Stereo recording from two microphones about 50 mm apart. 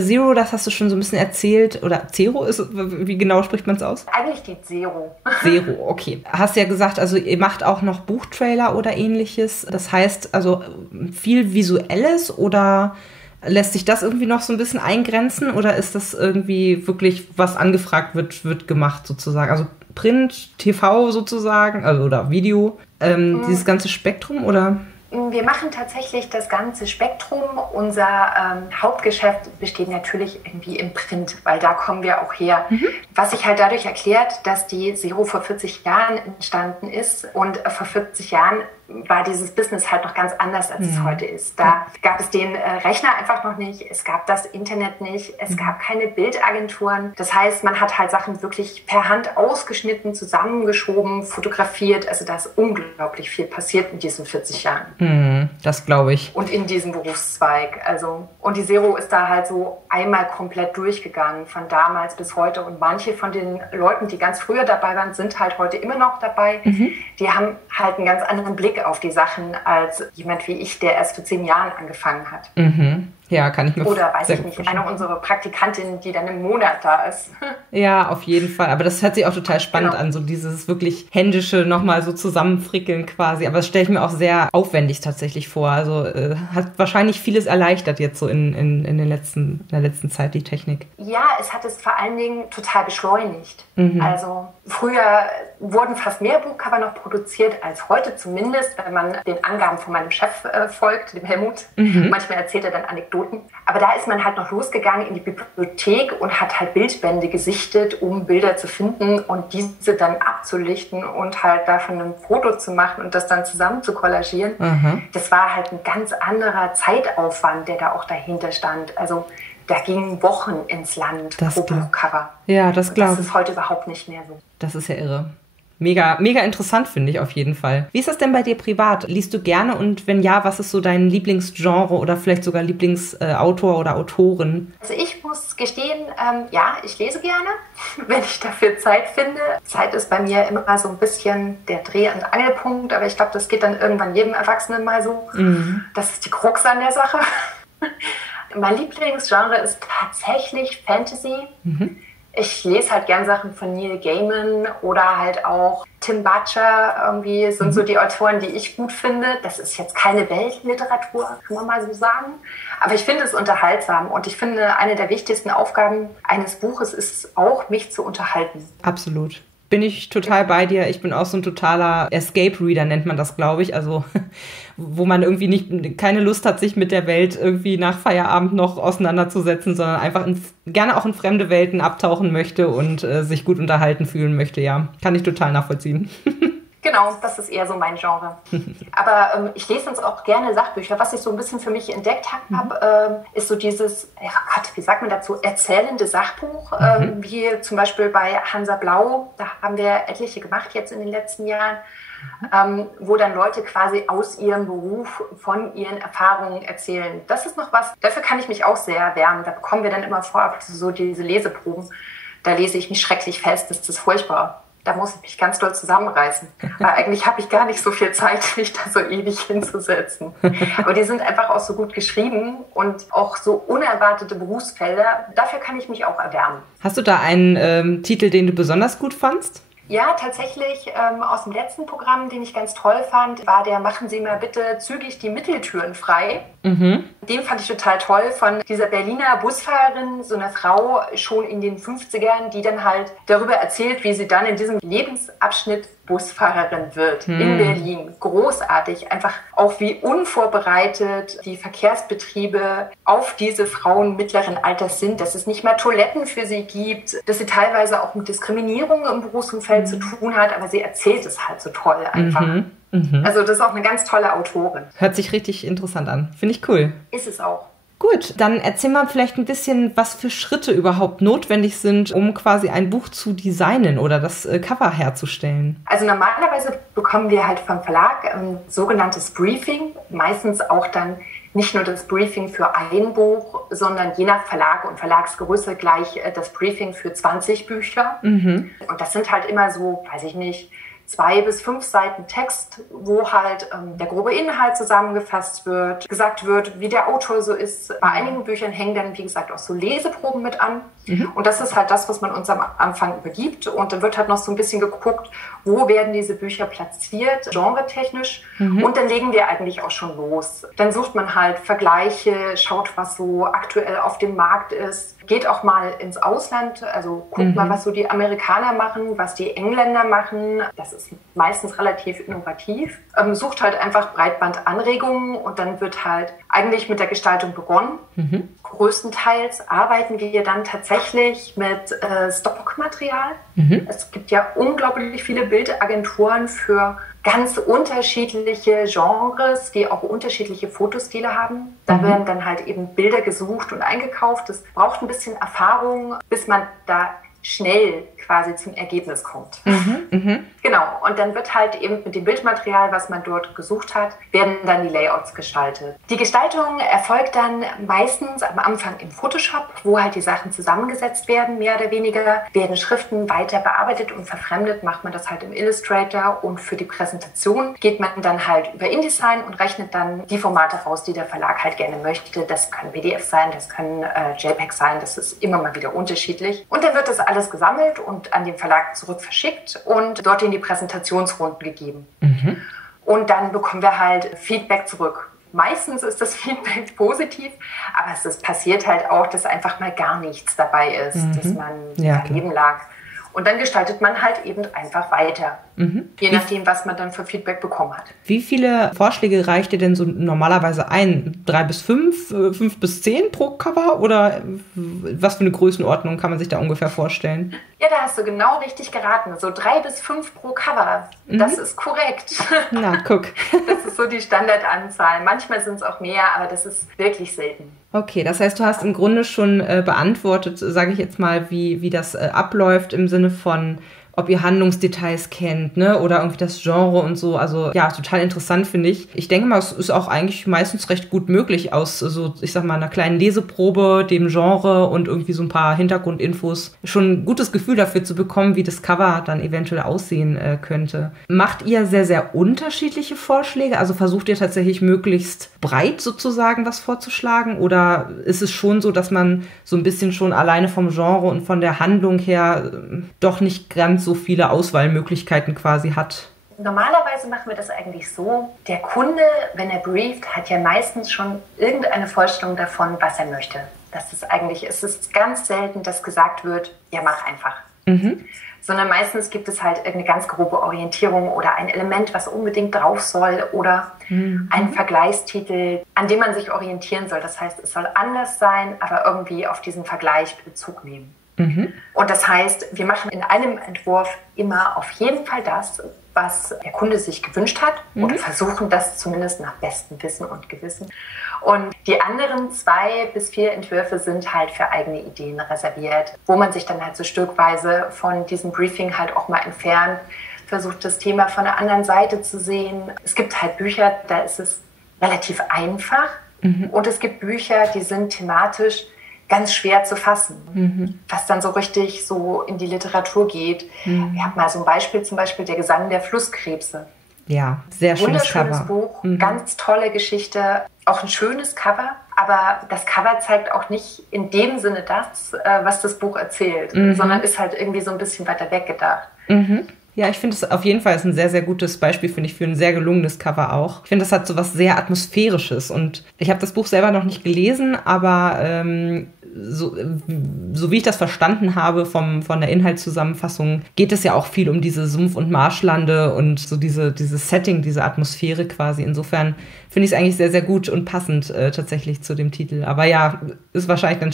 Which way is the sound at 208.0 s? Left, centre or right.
Left.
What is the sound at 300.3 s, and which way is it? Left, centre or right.
Speech, left.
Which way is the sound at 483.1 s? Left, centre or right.
Left.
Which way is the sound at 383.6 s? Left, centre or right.
Left.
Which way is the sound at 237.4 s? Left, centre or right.
Left.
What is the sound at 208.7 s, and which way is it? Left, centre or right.
Speech, left.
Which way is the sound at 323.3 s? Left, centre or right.
Left.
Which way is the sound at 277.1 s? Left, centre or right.
Left.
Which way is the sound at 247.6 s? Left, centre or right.
Left.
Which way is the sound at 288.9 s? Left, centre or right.
Left.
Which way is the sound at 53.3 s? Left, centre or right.
Left.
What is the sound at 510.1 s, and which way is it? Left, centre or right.
Speech, centre.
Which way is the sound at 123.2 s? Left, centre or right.
Left.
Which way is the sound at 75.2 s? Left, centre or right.
Left.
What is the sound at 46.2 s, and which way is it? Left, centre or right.
Speech, left.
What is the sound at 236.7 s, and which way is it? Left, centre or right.
Speech, centre.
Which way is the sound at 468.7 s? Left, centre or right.
Left.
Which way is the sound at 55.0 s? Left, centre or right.
Centre.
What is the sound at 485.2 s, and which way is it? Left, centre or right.
Speech, left.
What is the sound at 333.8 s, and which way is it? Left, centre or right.
Speech, left.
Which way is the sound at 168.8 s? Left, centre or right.
Centre.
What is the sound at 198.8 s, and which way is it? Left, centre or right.
Speech, left.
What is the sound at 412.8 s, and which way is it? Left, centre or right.
Speech, centre.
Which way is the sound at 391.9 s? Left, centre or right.
Centre.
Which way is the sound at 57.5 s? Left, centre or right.
Left.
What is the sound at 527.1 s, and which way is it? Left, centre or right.
Speech, left.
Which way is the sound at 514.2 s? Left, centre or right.
Left.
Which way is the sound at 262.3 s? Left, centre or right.
Centre.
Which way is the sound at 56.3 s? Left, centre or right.
Centre.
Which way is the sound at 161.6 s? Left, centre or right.
Left.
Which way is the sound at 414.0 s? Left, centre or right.
Left.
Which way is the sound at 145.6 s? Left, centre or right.
Left.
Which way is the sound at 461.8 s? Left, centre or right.
Left.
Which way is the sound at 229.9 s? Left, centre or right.
Left.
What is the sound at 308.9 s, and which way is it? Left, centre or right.
Speech, left.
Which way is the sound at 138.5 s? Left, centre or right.
Left.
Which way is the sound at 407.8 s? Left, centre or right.
Left.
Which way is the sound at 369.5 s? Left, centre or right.
Left.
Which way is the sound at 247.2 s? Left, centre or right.
Centre.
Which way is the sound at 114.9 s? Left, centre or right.
Left.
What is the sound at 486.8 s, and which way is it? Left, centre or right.
Speech, left.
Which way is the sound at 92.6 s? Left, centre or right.
Left.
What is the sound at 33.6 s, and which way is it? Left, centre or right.
A woman's voice, left.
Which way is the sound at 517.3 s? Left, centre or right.
Centre.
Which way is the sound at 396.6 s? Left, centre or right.
Left.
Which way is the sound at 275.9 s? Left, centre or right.
Left.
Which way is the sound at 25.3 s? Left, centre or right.
Left.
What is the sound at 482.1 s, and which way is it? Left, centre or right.
A woman's voice, left.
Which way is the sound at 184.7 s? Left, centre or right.
Centre.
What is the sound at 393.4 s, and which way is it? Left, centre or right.
Speech, left.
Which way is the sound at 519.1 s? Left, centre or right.
Left.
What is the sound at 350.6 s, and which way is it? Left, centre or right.
Speech, left.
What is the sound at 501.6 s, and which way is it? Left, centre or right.
Speech, centre.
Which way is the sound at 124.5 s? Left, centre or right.
Centre.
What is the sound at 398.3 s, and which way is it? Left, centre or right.
Speech, centre.